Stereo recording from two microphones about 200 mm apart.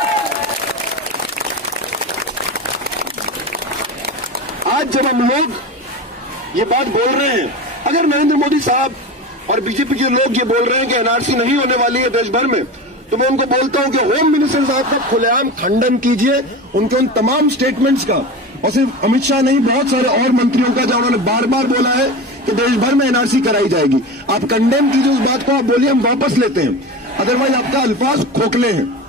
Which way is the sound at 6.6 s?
40° right (ahead or behind).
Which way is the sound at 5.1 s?
35° right (ahead or behind).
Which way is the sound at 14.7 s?
45° right (ahead or behind).